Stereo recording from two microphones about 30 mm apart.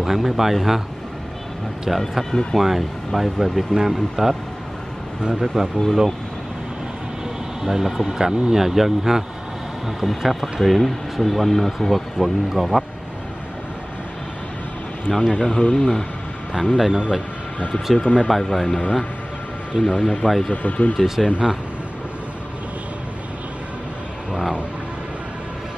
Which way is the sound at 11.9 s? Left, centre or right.
Centre.